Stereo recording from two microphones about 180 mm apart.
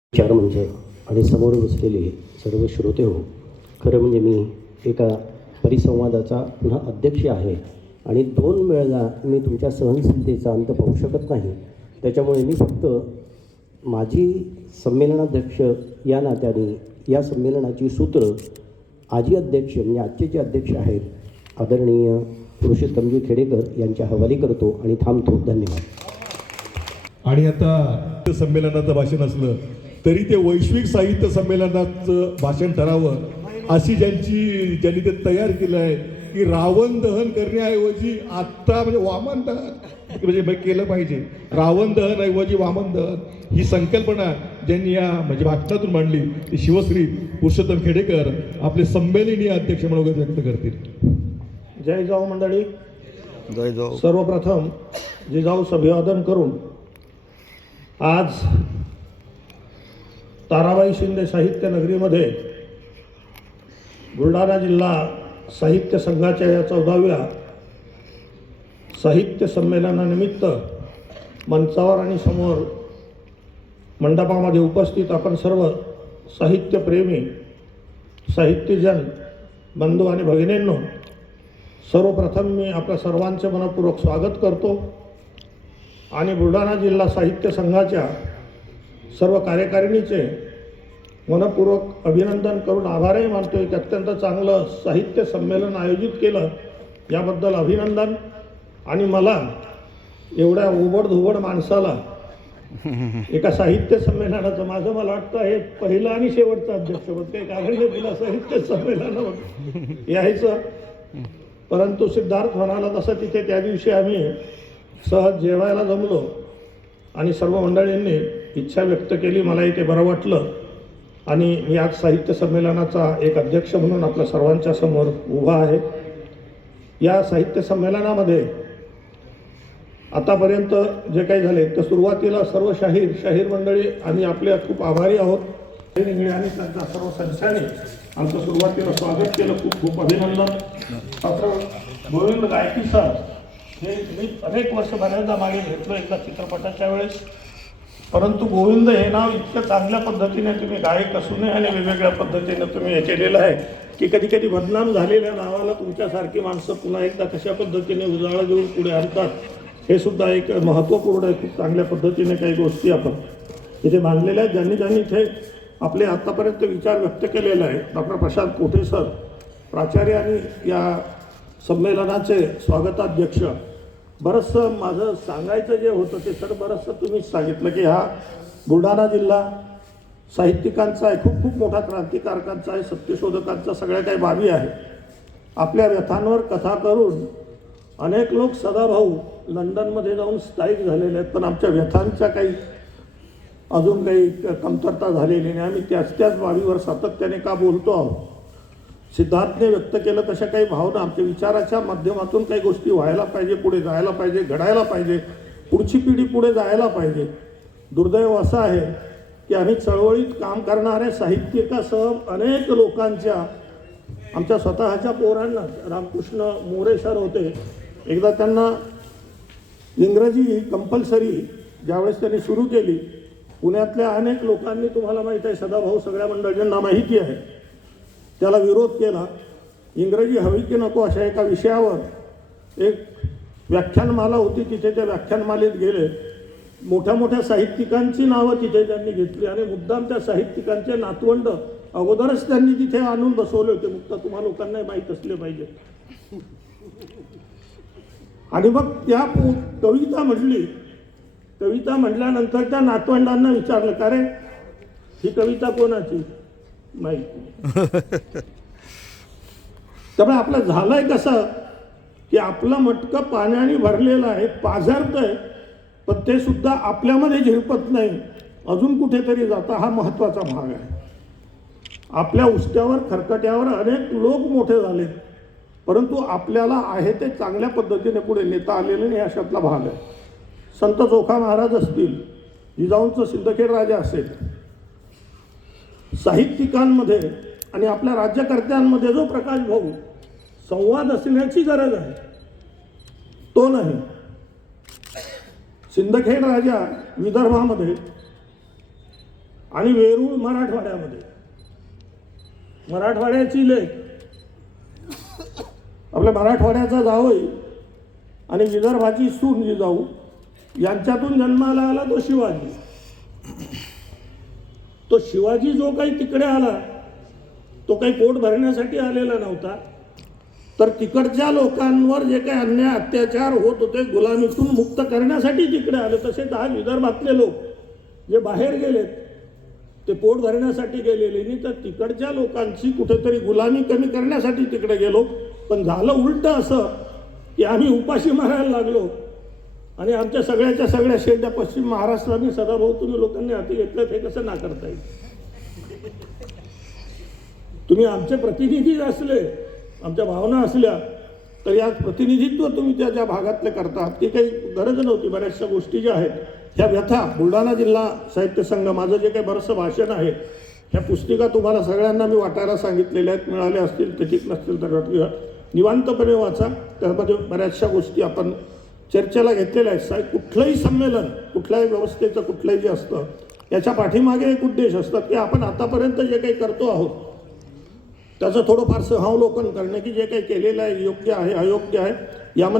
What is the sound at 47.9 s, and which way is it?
A man's voice, centre (ahead or behind).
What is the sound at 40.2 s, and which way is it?
A man's voice, 10° right (ahead or behind).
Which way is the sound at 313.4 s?
5° left (ahead or behind).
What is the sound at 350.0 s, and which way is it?
A man's voice, centre (ahead or behind).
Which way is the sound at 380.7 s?
5° left (ahead or behind).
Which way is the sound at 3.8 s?
5° right (ahead or behind).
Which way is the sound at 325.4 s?
5° right (ahead or behind).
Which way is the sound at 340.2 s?
5° left (ahead or behind).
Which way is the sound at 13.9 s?
15° right (ahead or behind).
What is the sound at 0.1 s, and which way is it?
A man's voice, 10° right (ahead or behind).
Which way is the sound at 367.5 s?
5° left (ahead or behind).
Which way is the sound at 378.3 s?
Centre (ahead or behind).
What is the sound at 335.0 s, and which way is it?
A man's voice, 5° left (ahead or behind).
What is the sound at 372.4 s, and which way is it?
A man's voice, 5° left (ahead or behind).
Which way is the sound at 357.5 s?
5° left (ahead or behind).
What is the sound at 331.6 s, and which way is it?
A man's voice, 10° right (ahead or behind).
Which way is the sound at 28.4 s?
15° right (ahead or behind).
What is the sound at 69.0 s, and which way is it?
Speech, centre (ahead or behind).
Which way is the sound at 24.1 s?
5° right (ahead or behind).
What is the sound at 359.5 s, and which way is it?
A man's voice, 5° left (ahead or behind).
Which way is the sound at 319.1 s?
5° left (ahead or behind).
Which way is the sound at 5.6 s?
5° right (ahead or behind).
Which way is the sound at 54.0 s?
5° right (ahead or behind).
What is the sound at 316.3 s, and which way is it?
A man's voice, 10° right (ahead or behind).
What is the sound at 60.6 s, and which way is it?
A man's voice, 5° right (ahead or behind).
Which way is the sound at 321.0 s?
5° left (ahead or behind).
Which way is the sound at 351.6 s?
5° left (ahead or behind).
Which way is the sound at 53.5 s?
15° left (ahead or behind).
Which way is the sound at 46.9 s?
Centre (ahead or behind).